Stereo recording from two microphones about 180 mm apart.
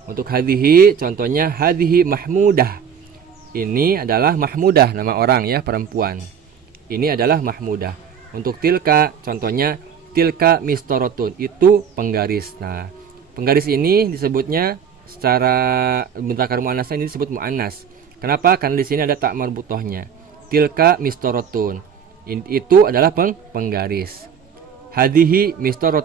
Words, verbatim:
Untuk hadhihi contohnya hadhihi mahmudah. Ini adalah mahmudah, nama orang ya, perempuan. Ini adalah mahmudah. Untuk tilka contohnya tilka mistorotun, itu penggaris. Nah, penggaris ini disebutnya secara mudzakkar muannats ini disebut muannas. Kenapa? Karena di sini ada tak marbutohnya. Tilka mistorotun, itu adalah peng penggaris. Hadhihi mistorotun.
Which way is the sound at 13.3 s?
55° right (ahead or behind).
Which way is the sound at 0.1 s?
55° right (ahead or behind).